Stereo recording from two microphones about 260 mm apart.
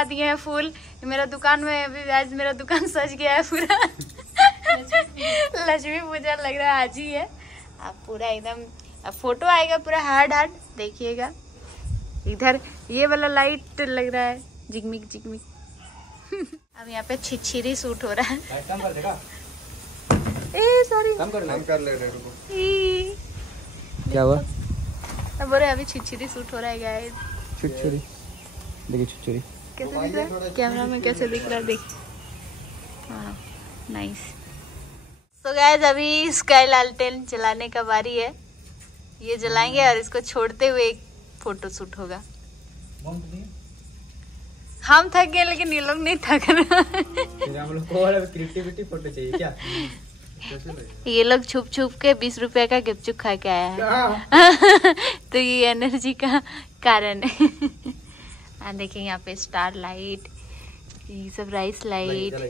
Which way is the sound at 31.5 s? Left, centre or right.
Centre.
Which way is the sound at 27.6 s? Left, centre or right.
Right.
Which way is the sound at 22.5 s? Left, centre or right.
Centre.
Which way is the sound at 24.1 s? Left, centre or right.
Centre.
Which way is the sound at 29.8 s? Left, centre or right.
Centre.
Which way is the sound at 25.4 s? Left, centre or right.
Centre.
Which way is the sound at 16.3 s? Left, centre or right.
Centre.